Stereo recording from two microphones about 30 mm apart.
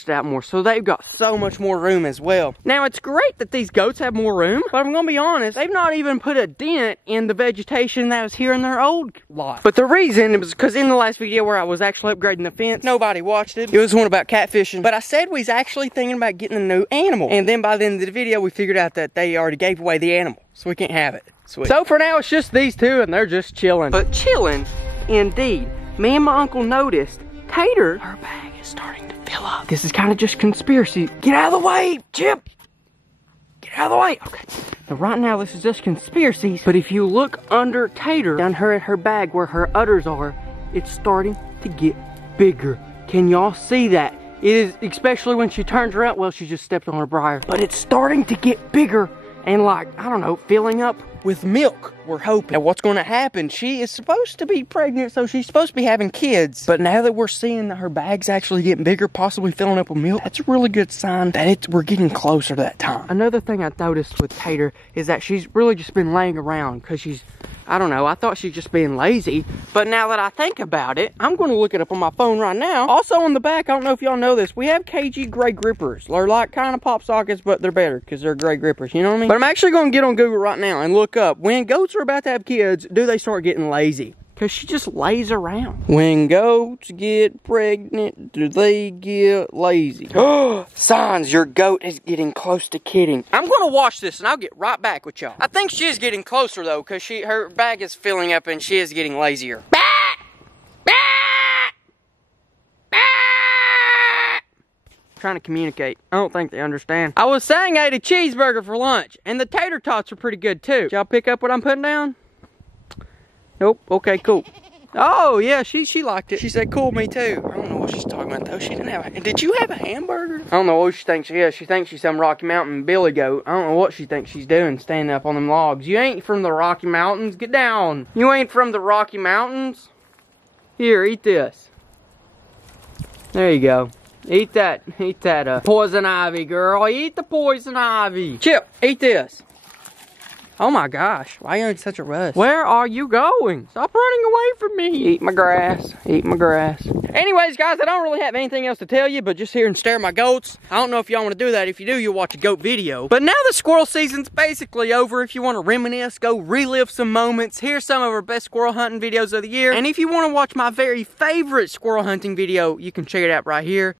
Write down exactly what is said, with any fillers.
out more, so they've got so much more room as well. Now it's great that these goats have more room, but I'm gonna be honest, they've not even put a dent in the vegetation that was here in their old lot. But the reason was because in the last video where I was actually upgrading the fence, nobody watched it. It was one about catfishing, but I said we was actually thinking about getting a new animal, and then by the end of the video we figured out that they already gave away the animal, so we can't have it. Sweet. So for now it's just these two, and they're just chilling. But chilling indeed. Me and my uncle noticed Tater, her bag is starting to fill up. This is kind of just conspiracy. Get out of the way, Chip! Get out of the way! Okay. Now right now this is just conspiracies, but if you look under Tater, down her at her bag where her udders are, it's starting to get bigger. Can y'all see that? It is, especially when she turns around, well, she just stepped on her briar. But it's starting to get bigger and like, I don't know, filling up with milk, we're hoping. Now what's gonna happen, she is supposed to be pregnant, so she's supposed to be having kids. But now that we're seeing that her bag's actually getting bigger, possibly filling up with milk, that's a really good sign that it's, we're getting closer to that time. Another thing I noticed with Tater is that she's really just been laying around because she's, I don't know, I thought she's just being lazy. But now that I think about it, I'm gonna look it up on my phone right now. Also on the back, I don't know if y'all know this, we have K G gray grippers. They're like kind of pop sockets, but they're better because they're gray grippers, you know what I mean? But I'm actually gonna get on Google right now and look up, when goats are about to have kids, do they start getting lazy? Because she just lays around. When goats get pregnant, do they get lazy? Oh, signs your goat is getting close to kidding. I'm gonna wash this and I'll get right back with y'all. I think she is getting closer though, because she her bag is filling up and she is getting lazier. Trying to communicate. I don't think they understand. I was saying I ate a cheeseburger for lunch, and the tater tots are pretty good too. Did y'all pick up what I'm putting down? Nope. Okay, cool. Oh yeah, she she liked it. She said, "Cool, me too." I don't know what she's talking about though. She didn't have. A, did you have a hamburger? I don't know what she thinks she is. She thinks she's some Rocky Mountain Billy Goat. I don't know what she thinks she's doing, standing up on them logs. You ain't from the Rocky Mountains. Get down. You ain't from the Rocky Mountains. Here, eat this. There you go. Eat that, eat that uh, poison ivy, girl. Eat the poison ivy. Chip, eat this. Oh my gosh, why are you in such a rush? Where are you going? Stop running away from me. Eat my grass, eat my grass. Anyways, guys, I don't really have anything else to tell you, but just here and stare at my goats. I don't know if y'all want to do that. If you do, you'll watch a goat video. But now the squirrel season's basically over. If you want to reminisce, go relive some moments. Here's some of our best squirrel hunting videos of the year. And if you want to watch my very favorite squirrel hunting video, you can check it out right here.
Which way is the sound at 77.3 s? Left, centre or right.
Right.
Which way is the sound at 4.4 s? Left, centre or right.
Left.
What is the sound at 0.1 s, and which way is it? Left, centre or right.
Speech, left.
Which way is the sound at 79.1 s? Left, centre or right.
Right.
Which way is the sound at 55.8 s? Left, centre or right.
Left.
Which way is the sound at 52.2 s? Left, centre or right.
Centre.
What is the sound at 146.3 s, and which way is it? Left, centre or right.
Speech, right.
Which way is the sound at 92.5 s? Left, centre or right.
Left.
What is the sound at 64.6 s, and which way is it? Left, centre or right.
Speech, left.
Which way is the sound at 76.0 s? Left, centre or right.
Right.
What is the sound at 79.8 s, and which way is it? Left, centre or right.
Speech, right.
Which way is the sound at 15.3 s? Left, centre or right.
Left.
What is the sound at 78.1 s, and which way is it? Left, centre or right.
Speech, right.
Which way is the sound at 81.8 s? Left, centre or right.
Right.